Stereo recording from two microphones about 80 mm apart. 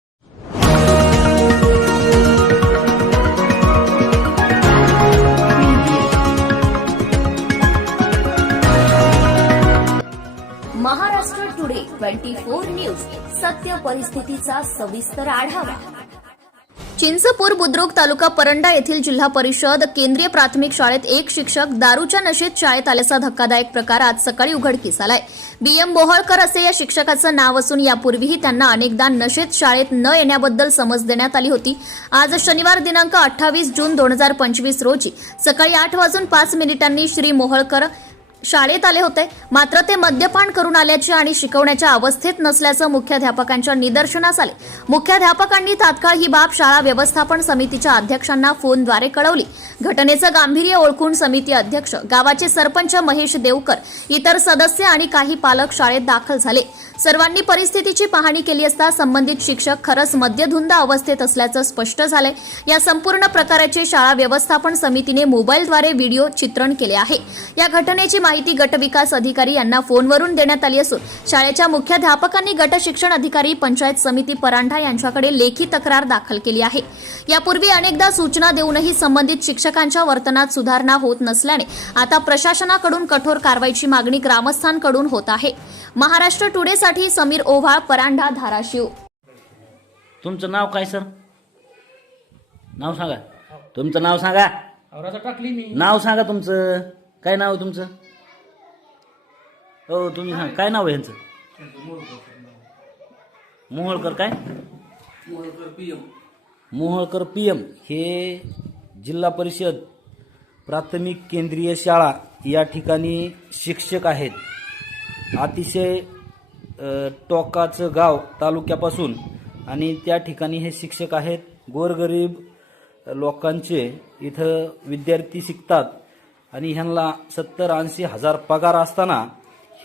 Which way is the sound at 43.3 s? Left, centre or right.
Left.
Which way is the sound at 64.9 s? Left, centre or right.
Left.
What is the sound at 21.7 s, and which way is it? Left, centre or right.
A woman's voice, left.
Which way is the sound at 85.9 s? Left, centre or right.
Left.